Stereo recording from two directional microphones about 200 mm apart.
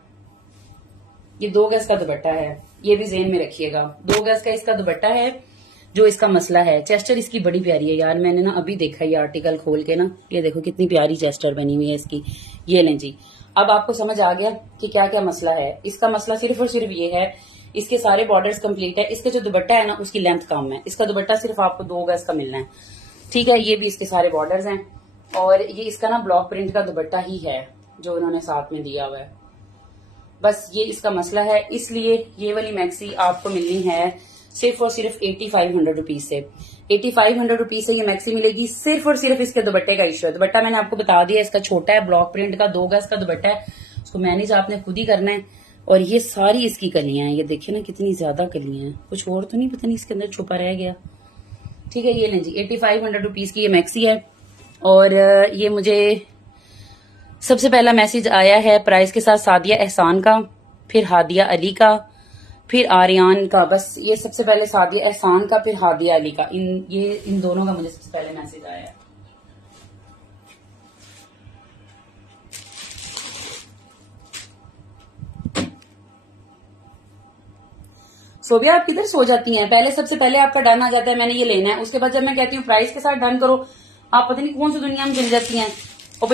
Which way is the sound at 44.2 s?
60° right (ahead or behind).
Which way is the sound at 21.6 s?
15° right (ahead or behind).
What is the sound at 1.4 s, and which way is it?
A woman's voice, 40° right (ahead or behind).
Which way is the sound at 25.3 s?
Centre (ahead or behind).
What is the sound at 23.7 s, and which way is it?
A woman's voice, 15° right (ahead or behind).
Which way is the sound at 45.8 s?
40° right (ahead or behind).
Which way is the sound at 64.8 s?
20° right (ahead or behind).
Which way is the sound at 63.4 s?
15° right (ahead or behind).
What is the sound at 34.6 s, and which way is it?
A woman's voice, 30° right (ahead or behind).